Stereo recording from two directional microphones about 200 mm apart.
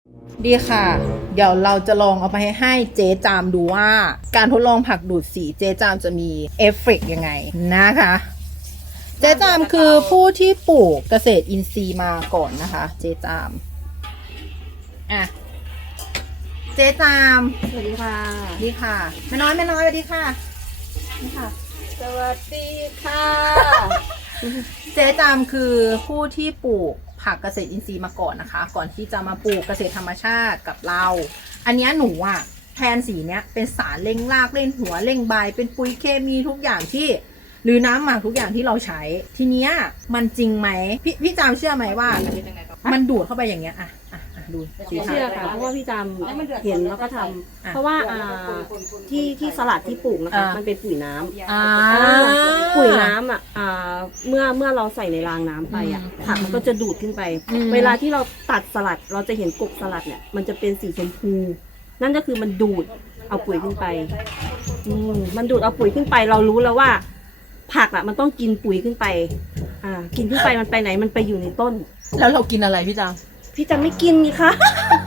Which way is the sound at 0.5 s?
10° right (ahead or behind).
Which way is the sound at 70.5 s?
Centre (ahead or behind).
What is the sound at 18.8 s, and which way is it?
A woman's voice, 10° right (ahead or behind).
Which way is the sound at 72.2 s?
15° right (ahead or behind).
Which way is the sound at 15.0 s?
20° right (ahead or behind).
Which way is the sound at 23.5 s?
15° right (ahead or behind).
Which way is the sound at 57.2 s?
Centre (ahead or behind).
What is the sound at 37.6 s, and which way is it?
A woman's voice, 10° right (ahead or behind).